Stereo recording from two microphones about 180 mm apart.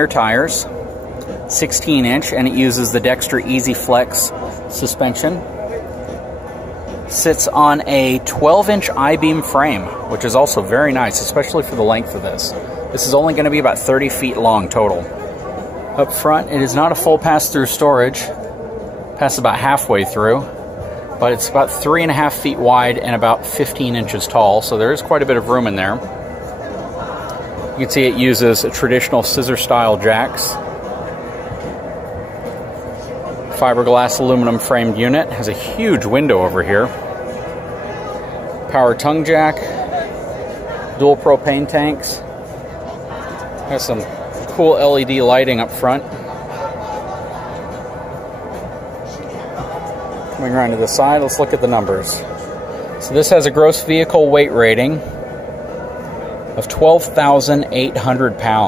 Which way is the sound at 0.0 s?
10° left (ahead or behind).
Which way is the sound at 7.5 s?
Centre (ahead or behind).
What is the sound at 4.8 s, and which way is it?
Speech, 25° left (ahead or behind).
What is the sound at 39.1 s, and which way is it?
Speech, centre (ahead or behind).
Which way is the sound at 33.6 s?
Centre (ahead or behind).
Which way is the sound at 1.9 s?
10° left (ahead or behind).